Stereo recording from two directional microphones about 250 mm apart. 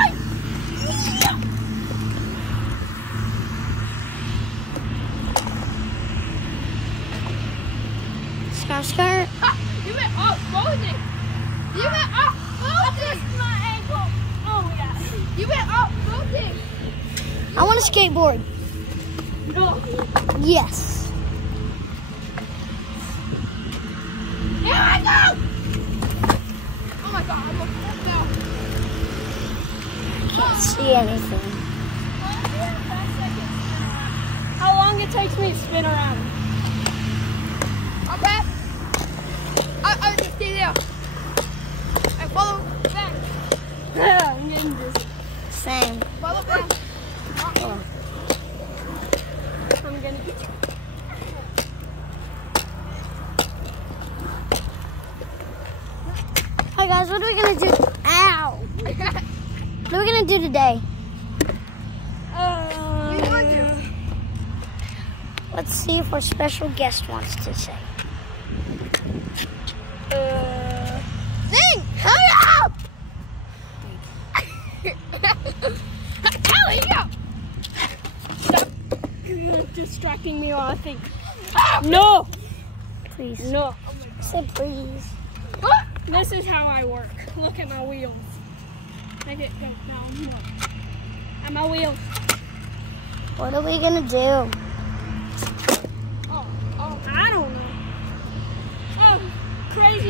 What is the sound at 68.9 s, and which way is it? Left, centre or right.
Vehicle, left.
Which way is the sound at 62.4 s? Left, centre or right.
Centre.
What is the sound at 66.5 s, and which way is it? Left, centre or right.
Speech, centre.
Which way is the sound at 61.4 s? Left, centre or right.
Left.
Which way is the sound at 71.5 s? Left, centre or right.
Centre.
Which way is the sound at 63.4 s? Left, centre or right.
Right.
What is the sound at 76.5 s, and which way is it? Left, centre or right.
Clip-clop, centre.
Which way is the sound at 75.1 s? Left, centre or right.
Centre.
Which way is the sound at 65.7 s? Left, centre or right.
Centre.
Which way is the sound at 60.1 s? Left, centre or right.
Centre.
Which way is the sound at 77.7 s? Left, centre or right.
Left.